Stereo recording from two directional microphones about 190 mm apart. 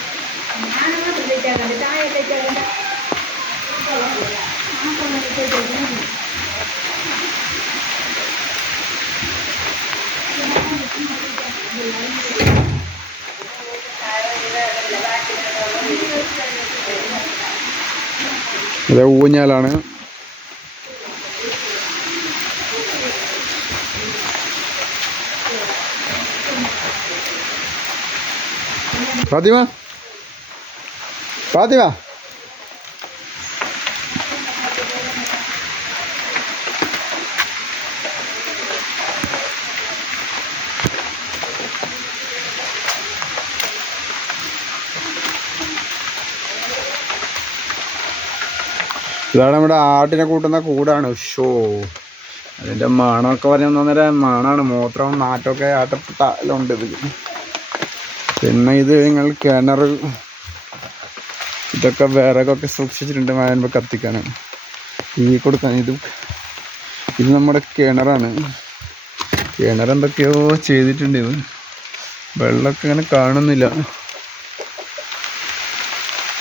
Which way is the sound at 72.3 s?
5° right (ahead or behind).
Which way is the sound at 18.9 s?
Centre (ahead or behind).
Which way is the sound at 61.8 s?
10° right (ahead or behind).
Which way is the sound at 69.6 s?
15° right (ahead or behind).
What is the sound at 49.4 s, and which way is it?
Speech, 10° right (ahead or behind).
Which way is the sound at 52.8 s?
5° right (ahead or behind).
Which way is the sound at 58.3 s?
10° right (ahead or behind).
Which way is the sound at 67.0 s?
30° right (ahead or behind).